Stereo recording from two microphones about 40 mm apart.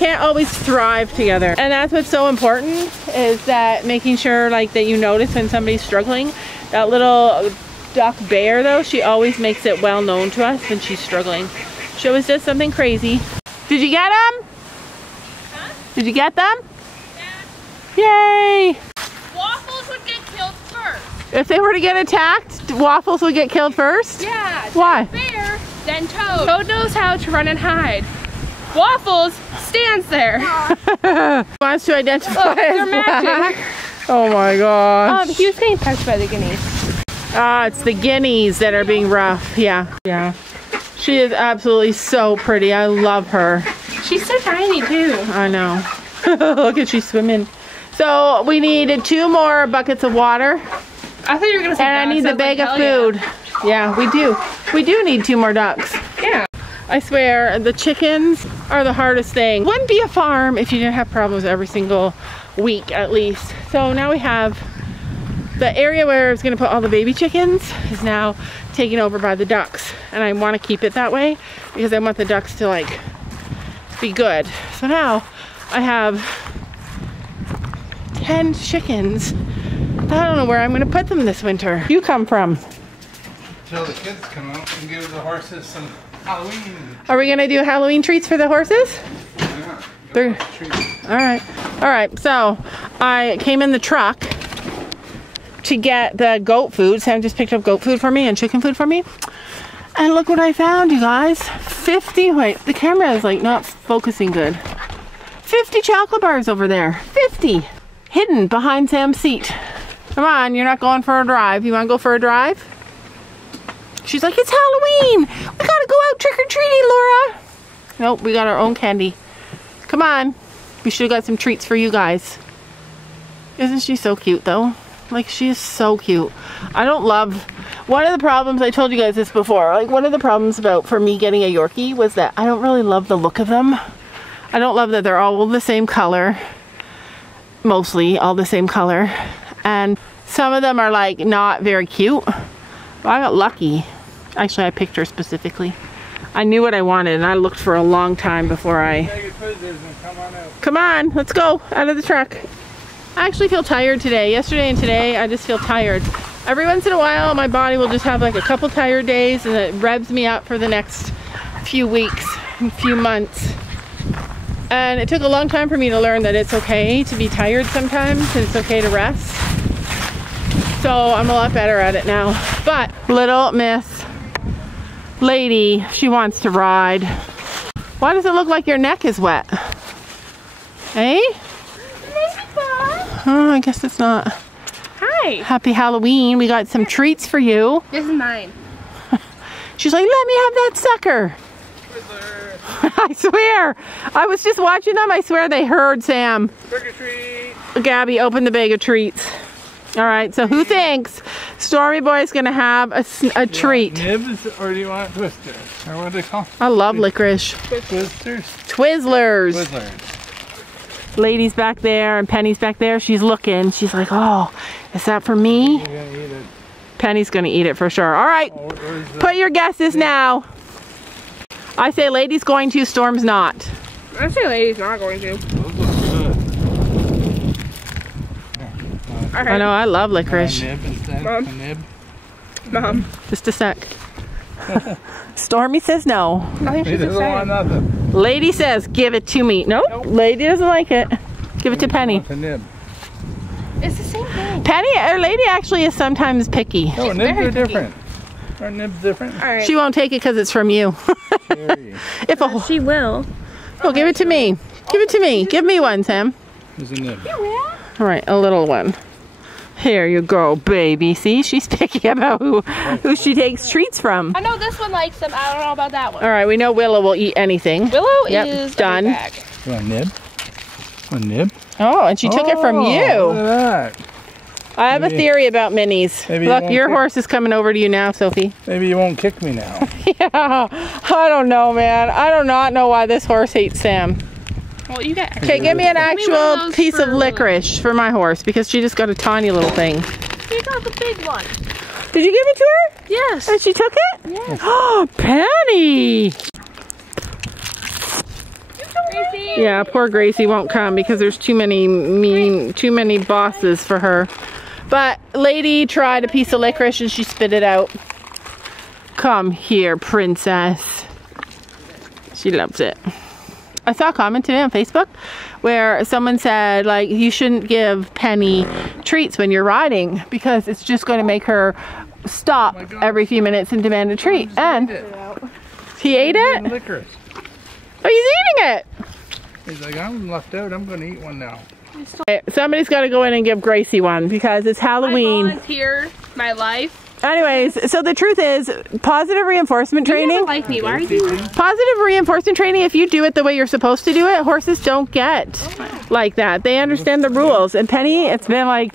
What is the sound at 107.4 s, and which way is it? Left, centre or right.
Speech, centre.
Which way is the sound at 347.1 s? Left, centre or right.
Right.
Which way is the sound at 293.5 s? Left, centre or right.
Right.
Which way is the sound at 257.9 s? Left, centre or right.
Centre.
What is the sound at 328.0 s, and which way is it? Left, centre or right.
Speech, right.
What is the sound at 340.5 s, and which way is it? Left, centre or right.
Speech, left.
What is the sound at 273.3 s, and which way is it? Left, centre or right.
Speech, left.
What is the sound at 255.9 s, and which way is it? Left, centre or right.
Speech, centre.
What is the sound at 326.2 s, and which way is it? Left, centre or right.
Speech, right.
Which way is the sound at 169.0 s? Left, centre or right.
Centre.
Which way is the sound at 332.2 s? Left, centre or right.
Right.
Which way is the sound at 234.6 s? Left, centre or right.
Right.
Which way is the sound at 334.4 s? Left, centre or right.
Right.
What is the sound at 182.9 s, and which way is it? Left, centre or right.
Speech, centre.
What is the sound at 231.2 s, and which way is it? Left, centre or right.
Speech, left.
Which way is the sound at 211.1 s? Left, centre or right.
Right.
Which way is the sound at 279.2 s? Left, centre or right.
Left.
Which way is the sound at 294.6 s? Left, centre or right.
Right.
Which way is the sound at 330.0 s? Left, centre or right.
Left.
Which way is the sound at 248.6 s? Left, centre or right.
Left.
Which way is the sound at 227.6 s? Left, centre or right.
Left.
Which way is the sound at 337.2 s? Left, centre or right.
Right.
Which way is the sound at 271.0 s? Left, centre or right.
Left.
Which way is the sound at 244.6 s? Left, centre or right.
Right.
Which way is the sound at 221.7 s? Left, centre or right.
Right.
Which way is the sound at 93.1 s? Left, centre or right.
Centre.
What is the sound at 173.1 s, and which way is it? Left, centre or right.
Speech, centre.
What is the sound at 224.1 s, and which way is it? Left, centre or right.
Vehicle, left.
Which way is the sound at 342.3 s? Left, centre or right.
Right.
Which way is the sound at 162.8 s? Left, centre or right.
Centre.